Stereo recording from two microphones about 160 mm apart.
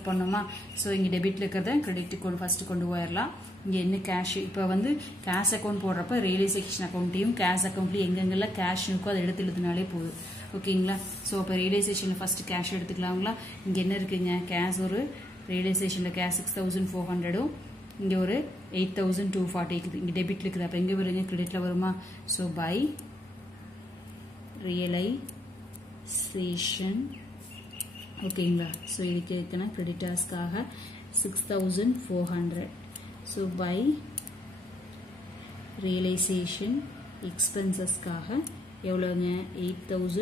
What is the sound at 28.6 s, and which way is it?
A woman's voice, 25° left (ahead or behind).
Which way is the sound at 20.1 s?
15° left (ahead or behind).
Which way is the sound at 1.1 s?
10° left (ahead or behind).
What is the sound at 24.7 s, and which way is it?
A woman's voice, 25° left (ahead or behind).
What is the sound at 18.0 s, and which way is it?
A woman's voice, 10° left (ahead or behind).